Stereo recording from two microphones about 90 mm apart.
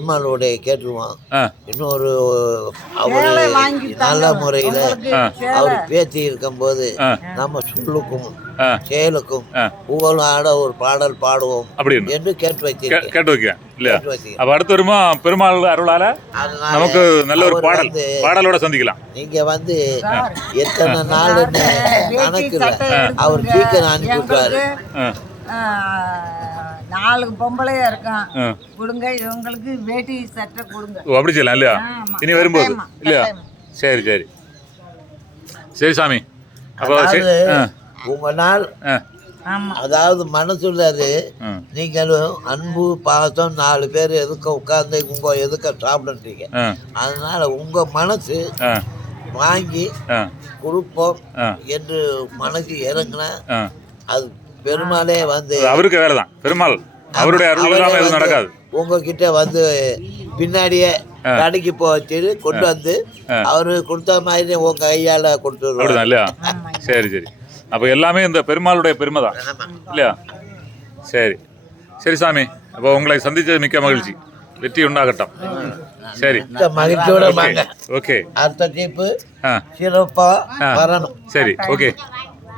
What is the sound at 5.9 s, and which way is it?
Speech, 50° left (ahead or behind).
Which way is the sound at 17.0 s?
50° left (ahead or behind).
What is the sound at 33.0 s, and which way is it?
Speech, 45° left (ahead or behind).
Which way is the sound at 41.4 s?
25° left (ahead or behind).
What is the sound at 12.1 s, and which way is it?
Speech, 60° left (ahead or behind).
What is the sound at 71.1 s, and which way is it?
Speech, 25° left (ahead or behind).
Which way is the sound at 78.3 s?
40° left (ahead or behind).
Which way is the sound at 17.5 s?
35° left (ahead or behind).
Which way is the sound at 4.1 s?
50° left (ahead or behind).